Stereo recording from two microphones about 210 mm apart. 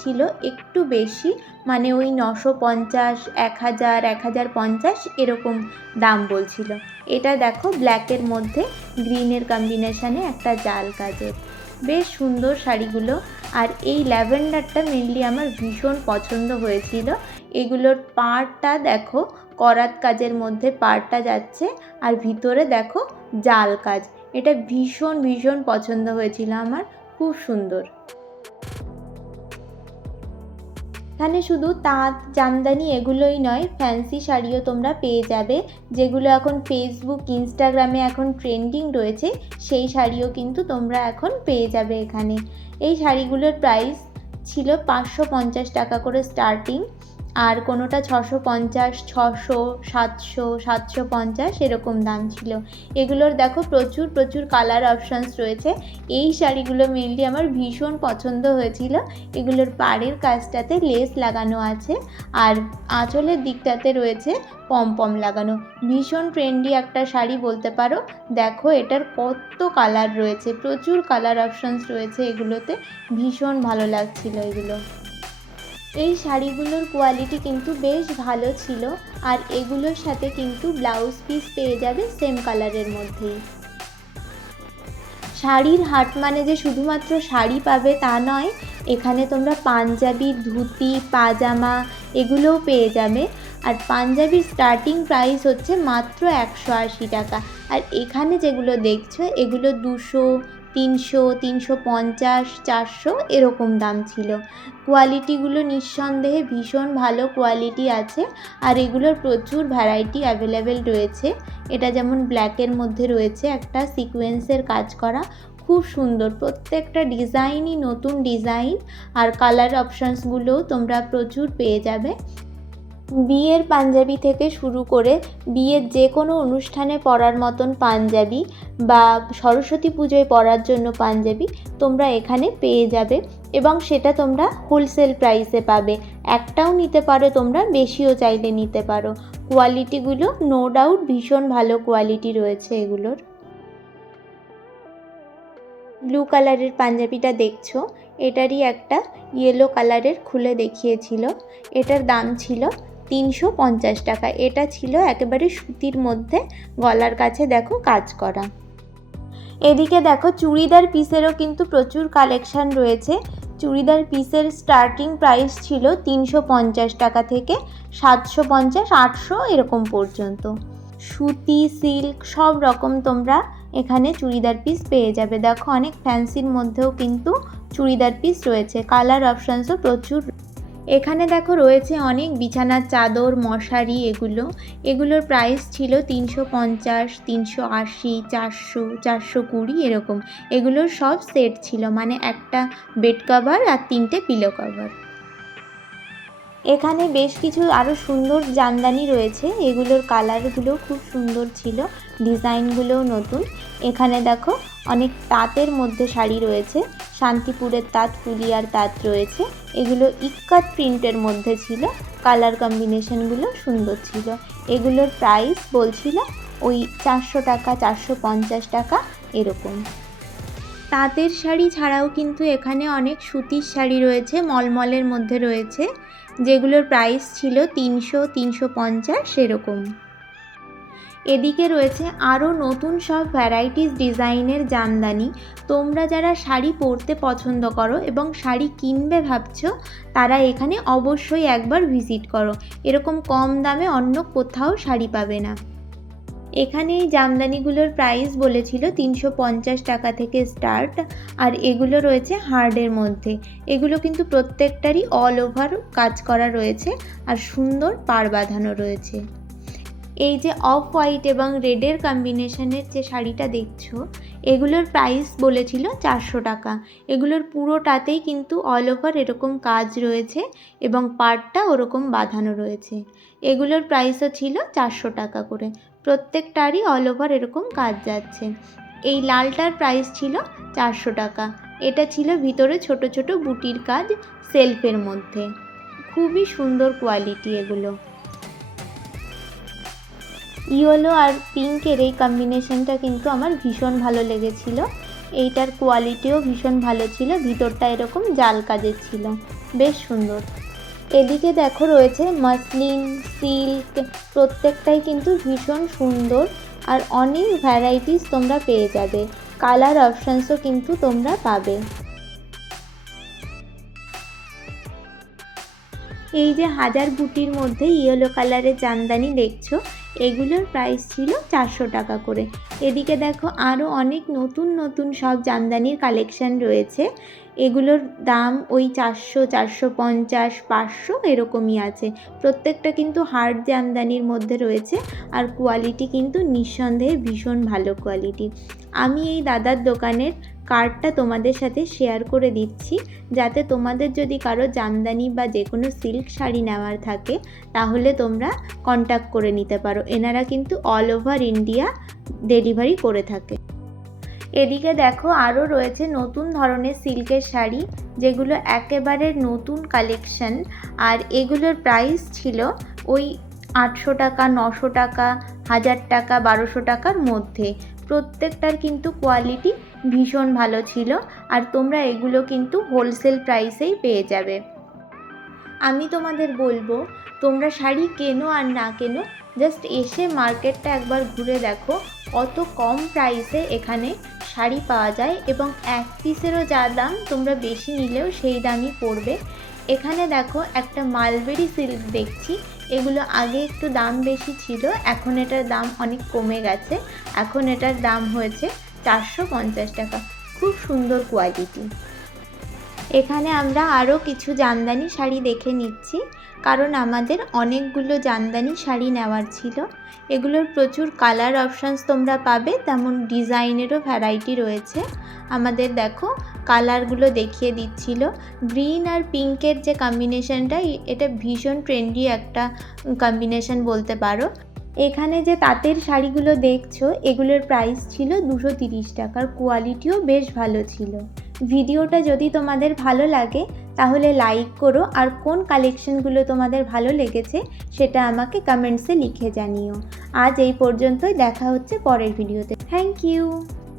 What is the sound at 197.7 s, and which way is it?
Speech, centre (ahead or behind).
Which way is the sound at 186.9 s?
Centre (ahead or behind).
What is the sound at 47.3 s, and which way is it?
A woman's voice, 5° right (ahead or behind).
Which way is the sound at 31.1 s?
5° right (ahead or behind).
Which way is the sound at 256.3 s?
40° left (ahead or behind).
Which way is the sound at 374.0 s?
5° left (ahead or behind).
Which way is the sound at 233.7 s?
5° right (ahead or behind).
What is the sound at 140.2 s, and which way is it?
A woman's voice, centre (ahead or behind).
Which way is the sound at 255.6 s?
Centre (ahead or behind).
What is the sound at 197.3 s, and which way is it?
Speech, 15° left (ahead or behind).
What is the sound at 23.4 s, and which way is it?
A woman's voice, 5° right (ahead or behind).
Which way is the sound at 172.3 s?
Centre (ahead or behind).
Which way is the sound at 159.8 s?
Centre (ahead or behind).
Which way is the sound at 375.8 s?
10° right (ahead or behind).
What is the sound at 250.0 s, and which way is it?
A woman's voice, 10° right (ahead or behind).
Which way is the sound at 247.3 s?
35° left (ahead or behind).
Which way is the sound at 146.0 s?
5° right (ahead or behind).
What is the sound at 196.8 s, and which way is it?
Speech, centre (ahead or behind).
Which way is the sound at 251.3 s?
10° right (ahead or behind).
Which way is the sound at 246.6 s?
10° right (ahead or behind).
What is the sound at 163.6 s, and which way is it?
A woman's voice, centre (ahead or behind).